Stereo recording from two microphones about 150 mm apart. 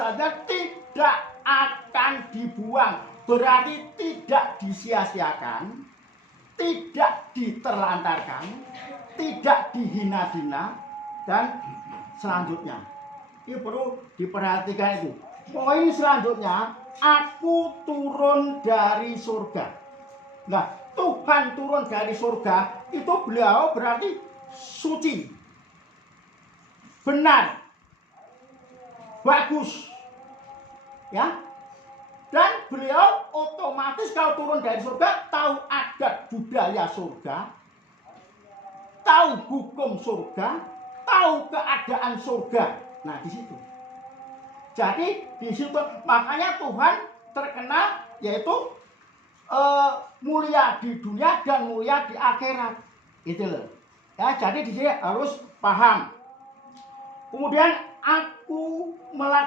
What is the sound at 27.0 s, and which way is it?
Speech, 15° left (ahead or behind).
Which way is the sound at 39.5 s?
15° left (ahead or behind).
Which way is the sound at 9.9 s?
15° left (ahead or behind).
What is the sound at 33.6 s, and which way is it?
A woman's voice, 15° left (ahead or behind).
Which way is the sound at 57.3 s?
20° left (ahead or behind).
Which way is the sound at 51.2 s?
10° left (ahead or behind).